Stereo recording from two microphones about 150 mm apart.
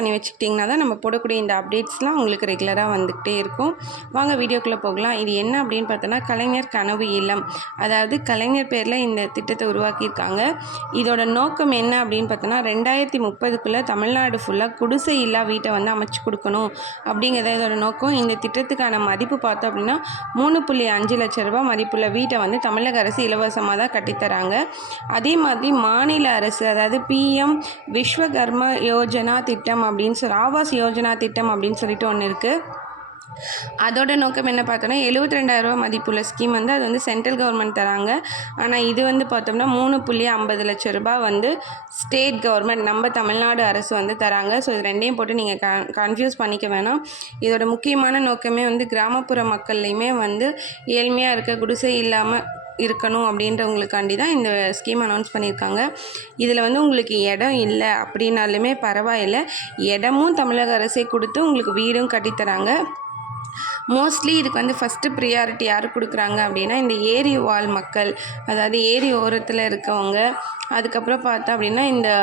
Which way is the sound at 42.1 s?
60° right (ahead or behind).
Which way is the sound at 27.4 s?
35° right (ahead or behind).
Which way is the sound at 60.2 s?
50° right (ahead or behind).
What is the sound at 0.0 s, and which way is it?
Speech, 55° right (ahead or behind).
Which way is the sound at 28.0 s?
45° right (ahead or behind).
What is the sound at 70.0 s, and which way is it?
Speech, 50° right (ahead or behind).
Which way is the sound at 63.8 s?
50° right (ahead or behind).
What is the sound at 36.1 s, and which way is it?
Speech, 55° right (ahead or behind).